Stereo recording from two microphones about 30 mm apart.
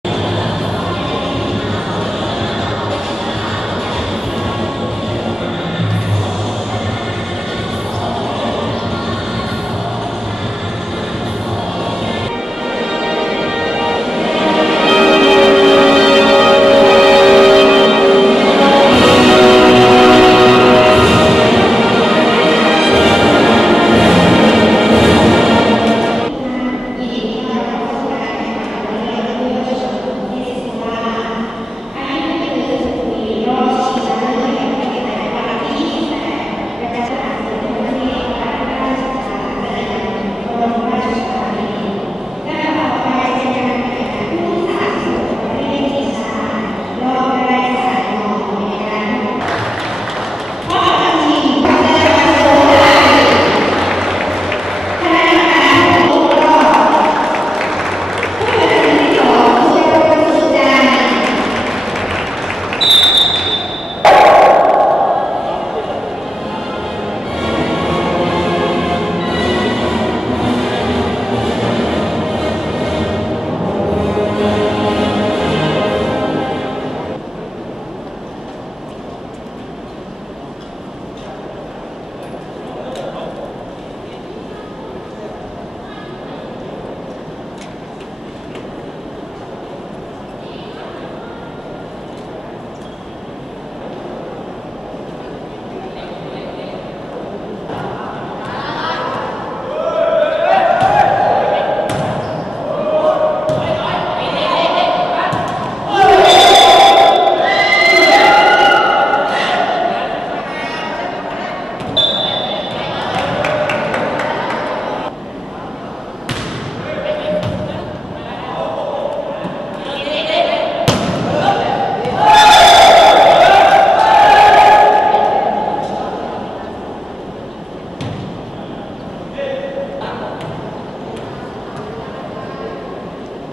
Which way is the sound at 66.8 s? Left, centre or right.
Centre.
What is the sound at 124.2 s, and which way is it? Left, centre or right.
Crowd, centre.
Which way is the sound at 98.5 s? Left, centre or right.
Centre.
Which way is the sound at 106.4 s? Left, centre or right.
Centre.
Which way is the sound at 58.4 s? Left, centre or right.
Centre.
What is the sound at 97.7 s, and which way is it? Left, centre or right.
Vehicle, centre.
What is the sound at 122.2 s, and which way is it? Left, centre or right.
Crowd, centre.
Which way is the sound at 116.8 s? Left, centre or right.
Centre.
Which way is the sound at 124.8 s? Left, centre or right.
Centre.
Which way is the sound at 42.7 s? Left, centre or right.
Centre.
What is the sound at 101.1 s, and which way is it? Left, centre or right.
Basketball bounce, centre.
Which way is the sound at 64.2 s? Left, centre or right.
Centre.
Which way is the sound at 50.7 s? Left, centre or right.
Centre.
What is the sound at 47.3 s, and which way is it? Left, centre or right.
Chant, centre.